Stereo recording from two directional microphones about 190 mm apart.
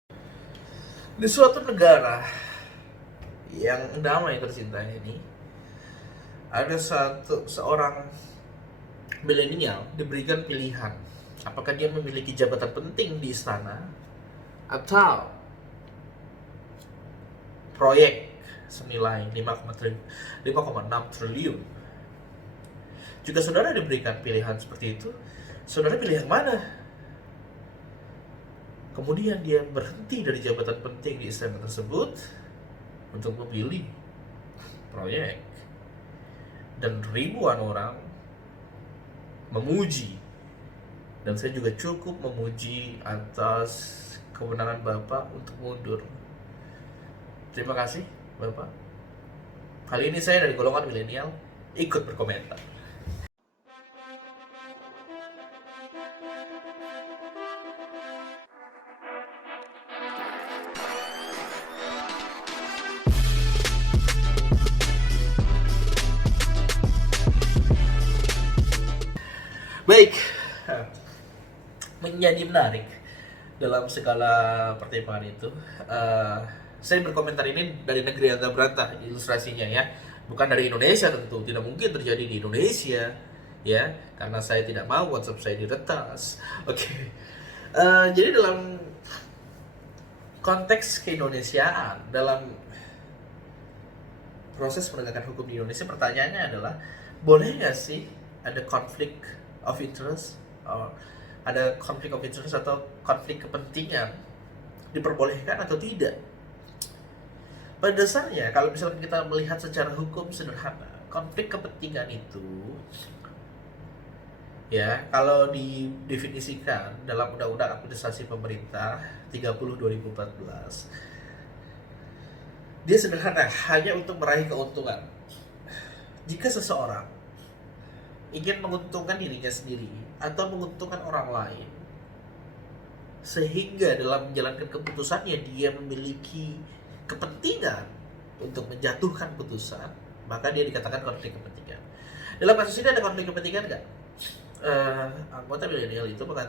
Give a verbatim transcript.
Di suatu negara yang damai tercinta ini, ada satu seorang milenial diberikan pilihan apakah dia memiliki jabatan penting di istana atau proyek senilai lima koma enam triliun. Jika saudara diberikan pilihan seperti itu, saudara pilih yang mana? Kemudian dia berhenti dari jabatan penting di istana tersebut untuk memilih proyek. Dan ribuan orang memuji, dan saya juga cukup memuji atas kemenangan Bapak untuk mundur. Terima kasih Bapak. Kali ini saya dari golongan milenial ikut berkomentar. Baik, menjadi menarik dalam segala pertimbangan itu. Uh, saya berkomentar ini dari negeri yang agak berantah ilustrasinya ya, bukan dari Indonesia tentu, tidak mungkin terjadi di Indonesia ya, karena saya tidak mau WhatsApp saya diretas. Oke, okay. uh, jadi dalam konteks keindonesiaan, dalam proses penegakan hukum di Indonesia, pertanyaannya adalah boleh nggak sih ada konflik of interest, or ada konflik of interest atau konflik kepentingan, diperbolehkan atau tidak? Pada dasarnya, kalau misalnya kita melihat secara hukum sederhana, konflik kepentingan itu, ya, kalau didefinisikan dalam Undang-Undang Administrasi Pemerintah tiga puluh dua ribu empat belas, dia sederhana, hanya untuk meraih keuntungan. Jika seseorang ingin menguntungkan dirinya sendiri atau menguntungkan orang lain, sehingga dalam menjalankan keputusannya dia memiliki kepentingan untuk menjatuhkan putusan, maka dia dikatakan konflik kepentingan. Dalam kasus ini ada konflik kepentingan nggak? Uh, anggota milenial itu mengatakan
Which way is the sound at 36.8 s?
10° right (ahead or behind).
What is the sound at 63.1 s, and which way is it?
Music, centre (ahead or behind).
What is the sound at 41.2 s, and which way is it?
A man's voice, 15° right (ahead or behind).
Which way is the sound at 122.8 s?
15° right (ahead or behind).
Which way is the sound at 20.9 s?
15° right (ahead or behind).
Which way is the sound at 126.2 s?
15° right (ahead or behind).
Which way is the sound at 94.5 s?
15° right (ahead or behind).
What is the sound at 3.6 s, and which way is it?
Speech, 15° right (ahead or behind).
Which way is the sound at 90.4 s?
15° right (ahead or behind).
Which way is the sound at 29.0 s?
15° right (ahead or behind).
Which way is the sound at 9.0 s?
20° right (ahead or behind).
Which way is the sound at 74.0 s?
10° right (ahead or behind).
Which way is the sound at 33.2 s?
10° right (ahead or behind).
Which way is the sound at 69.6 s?
15° right (ahead or behind).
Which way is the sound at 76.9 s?
15° right (ahead or behind).